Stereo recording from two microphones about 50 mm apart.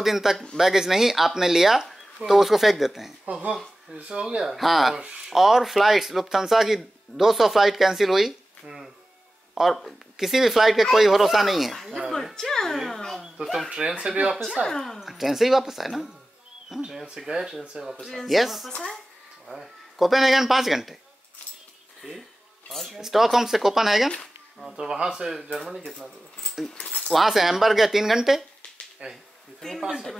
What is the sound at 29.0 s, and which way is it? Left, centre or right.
Speech, right.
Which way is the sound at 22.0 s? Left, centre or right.
Centre.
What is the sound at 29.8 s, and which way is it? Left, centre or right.
Speech, centre.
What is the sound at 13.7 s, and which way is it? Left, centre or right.
Speech, centre.